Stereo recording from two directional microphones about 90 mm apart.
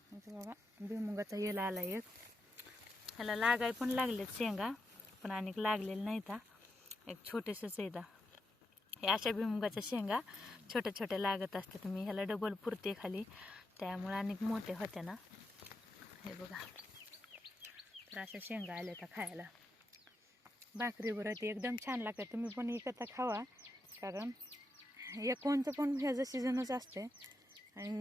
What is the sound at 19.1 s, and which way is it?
Speech, 15° right (ahead or behind).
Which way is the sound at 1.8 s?
25° right (ahead or behind).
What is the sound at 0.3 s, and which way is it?
Speech, 25° right (ahead or behind).